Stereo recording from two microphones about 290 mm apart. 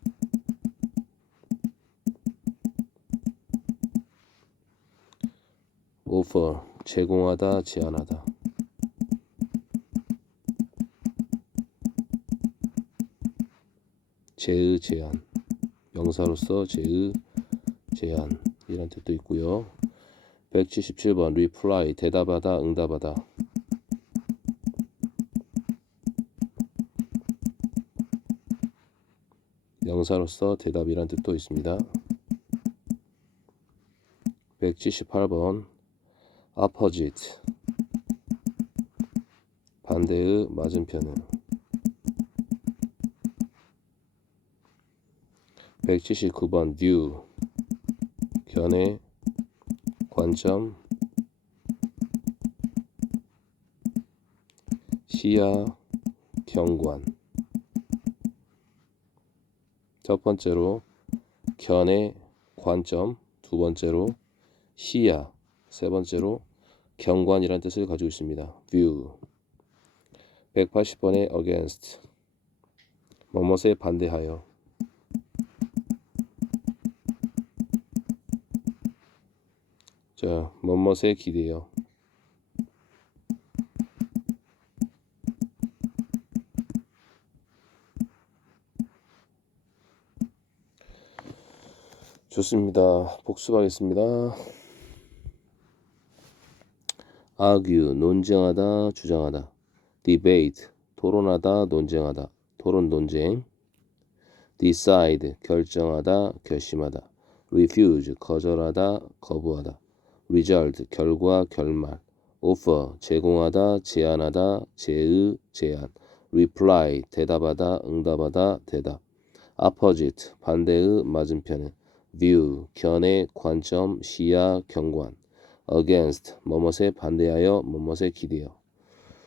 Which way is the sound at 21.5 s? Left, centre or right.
Centre.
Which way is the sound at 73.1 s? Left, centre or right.
Centre.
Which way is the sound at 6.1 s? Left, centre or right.
Centre.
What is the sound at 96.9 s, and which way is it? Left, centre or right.
Speech, centre.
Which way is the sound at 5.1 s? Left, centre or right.
Centre.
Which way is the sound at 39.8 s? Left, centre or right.
Centre.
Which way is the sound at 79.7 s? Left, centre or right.
Centre.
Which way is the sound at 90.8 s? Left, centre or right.
Centre.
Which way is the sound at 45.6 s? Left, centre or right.
Centre.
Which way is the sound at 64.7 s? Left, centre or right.
Centre.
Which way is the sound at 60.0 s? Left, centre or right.
Centre.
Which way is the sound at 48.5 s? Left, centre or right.
Centre.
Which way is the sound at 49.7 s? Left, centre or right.
Centre.